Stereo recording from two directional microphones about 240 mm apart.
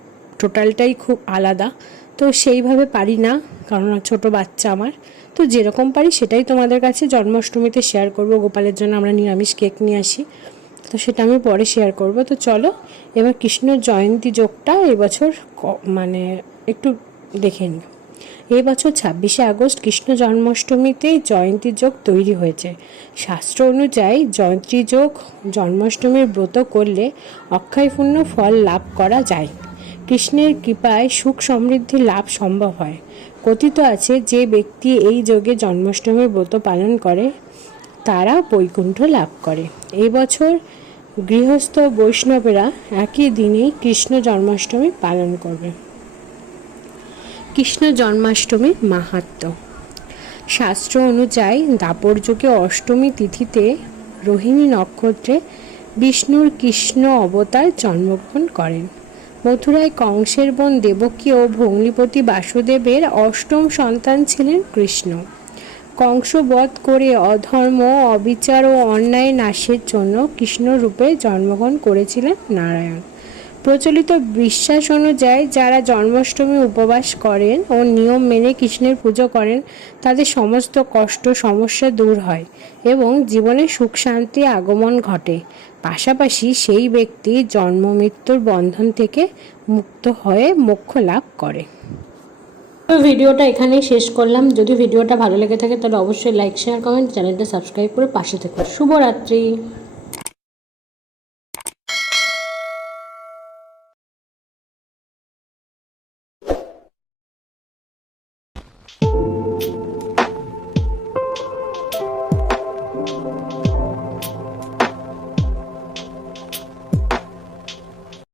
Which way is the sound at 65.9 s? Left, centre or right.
Right.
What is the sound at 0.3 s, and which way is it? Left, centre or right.
Speech, right.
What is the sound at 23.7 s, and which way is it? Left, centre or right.
A woman's voice, right.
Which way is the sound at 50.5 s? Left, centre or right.
Right.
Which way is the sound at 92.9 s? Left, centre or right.
Right.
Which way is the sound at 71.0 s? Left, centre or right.
Right.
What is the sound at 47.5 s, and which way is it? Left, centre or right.
Speech, right.